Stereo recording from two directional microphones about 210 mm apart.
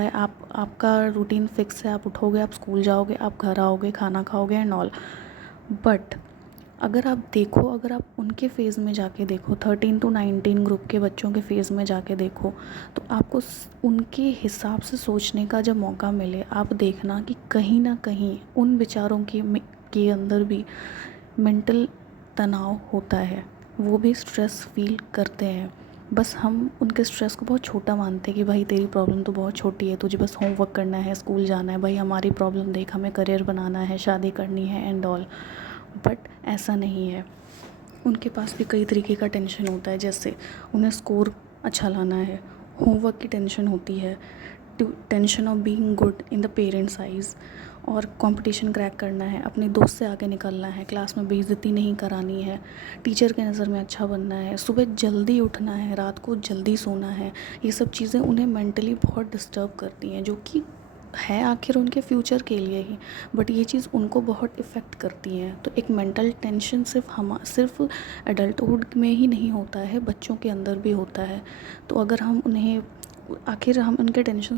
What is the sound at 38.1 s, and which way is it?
A woman's voice, 45° right (ahead or behind).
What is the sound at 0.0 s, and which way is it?
A woman's voice, 40° right (ahead or behind).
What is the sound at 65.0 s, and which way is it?
A woman's voice, 35° right (ahead or behind).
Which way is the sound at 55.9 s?
40° right (ahead or behind).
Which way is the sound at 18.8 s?
35° right (ahead or behind).